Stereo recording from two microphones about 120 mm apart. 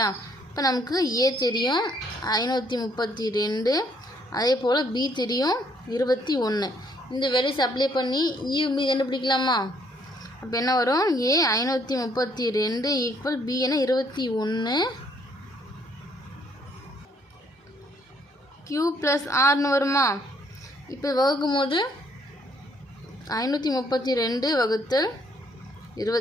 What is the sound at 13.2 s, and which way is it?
A woman's voice, 30° left (ahead or behind).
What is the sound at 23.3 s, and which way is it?
A woman's voice, 30° left (ahead or behind).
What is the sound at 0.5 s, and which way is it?
Speech, 35° left (ahead or behind).